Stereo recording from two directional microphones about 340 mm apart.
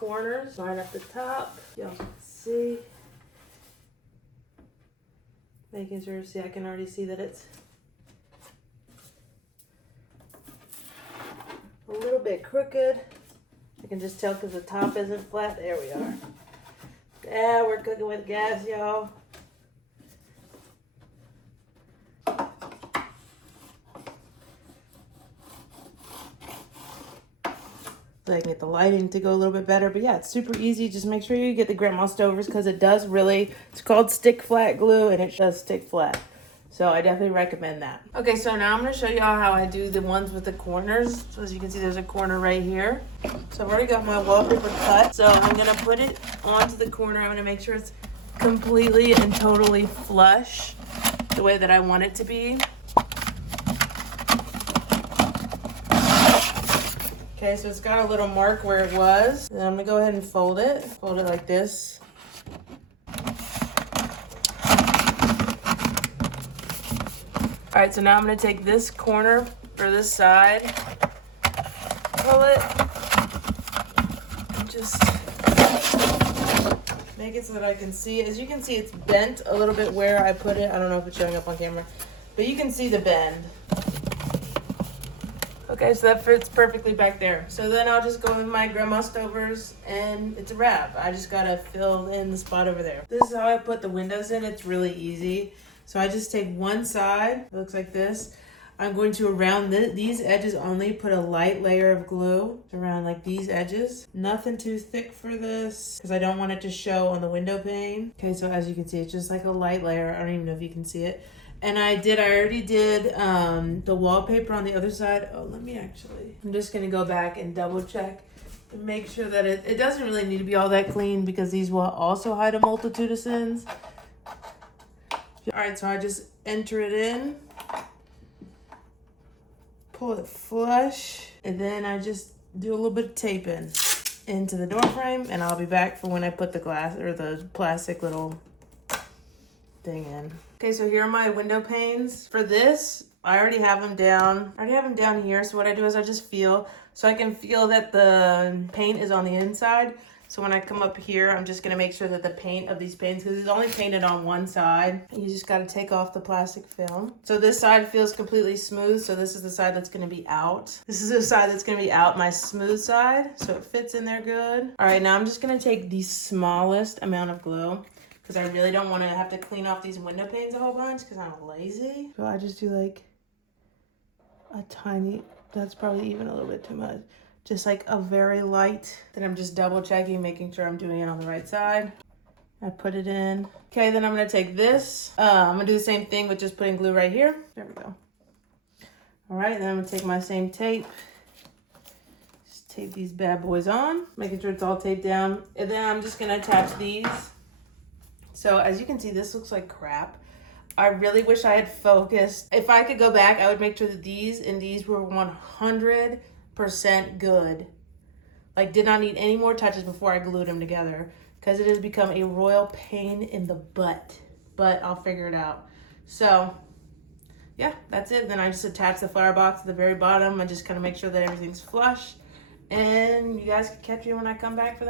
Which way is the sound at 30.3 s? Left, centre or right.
Centre.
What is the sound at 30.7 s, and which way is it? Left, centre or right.
A woman's voice, centre.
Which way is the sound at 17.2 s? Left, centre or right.
Centre.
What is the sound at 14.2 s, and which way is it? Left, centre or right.
Speech, centre.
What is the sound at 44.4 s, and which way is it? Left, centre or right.
A woman's voice, centre.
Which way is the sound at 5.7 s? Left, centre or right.
Centre.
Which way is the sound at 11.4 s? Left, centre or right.
Centre.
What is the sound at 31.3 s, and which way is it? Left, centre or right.
Speech, right.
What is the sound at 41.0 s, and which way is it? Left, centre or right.
A woman's voice, centre.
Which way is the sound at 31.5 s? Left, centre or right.
Centre.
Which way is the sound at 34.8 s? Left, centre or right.
Right.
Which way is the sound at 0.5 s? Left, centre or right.
Centre.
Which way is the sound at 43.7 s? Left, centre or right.
Centre.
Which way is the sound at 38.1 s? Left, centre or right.
Centre.